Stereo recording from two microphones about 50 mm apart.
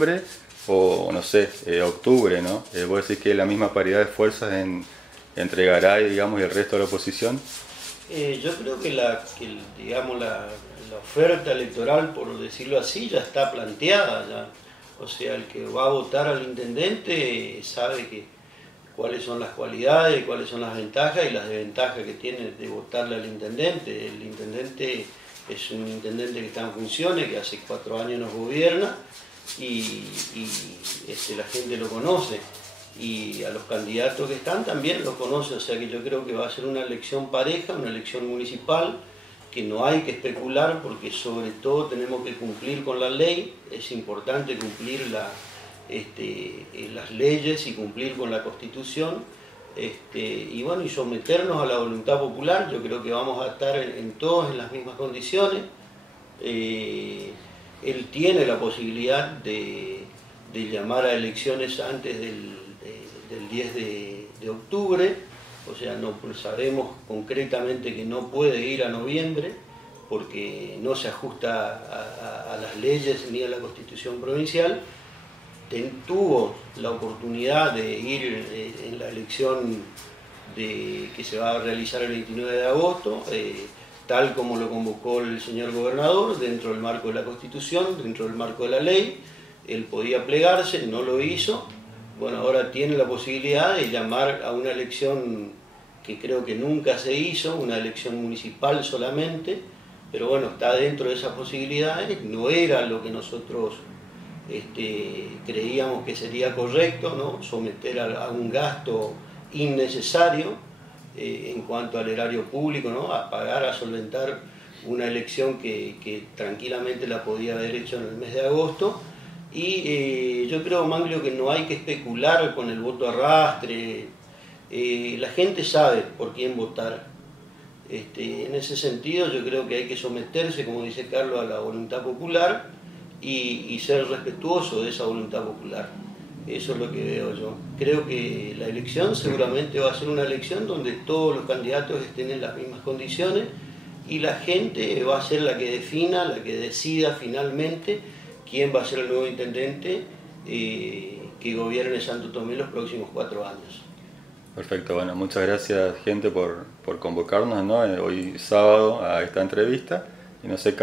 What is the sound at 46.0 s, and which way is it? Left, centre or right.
Speech, centre.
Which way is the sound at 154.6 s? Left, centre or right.
Centre.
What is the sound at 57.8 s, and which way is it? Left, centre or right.
Speech, centre.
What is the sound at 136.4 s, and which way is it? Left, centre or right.
A man's voice, centre.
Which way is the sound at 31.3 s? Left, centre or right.
Centre.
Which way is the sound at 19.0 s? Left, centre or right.
Centre.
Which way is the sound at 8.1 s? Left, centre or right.
Centre.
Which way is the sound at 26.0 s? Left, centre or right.
Centre.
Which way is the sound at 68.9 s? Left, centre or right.
Centre.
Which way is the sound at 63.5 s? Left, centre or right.
Centre.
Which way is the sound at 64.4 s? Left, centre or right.
Centre.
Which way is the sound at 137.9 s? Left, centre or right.
Centre.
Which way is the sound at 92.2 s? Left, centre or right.
Centre.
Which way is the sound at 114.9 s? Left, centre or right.
Centre.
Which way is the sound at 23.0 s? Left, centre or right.
Centre.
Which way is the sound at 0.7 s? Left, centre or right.
Centre.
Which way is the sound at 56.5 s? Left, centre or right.
Centre.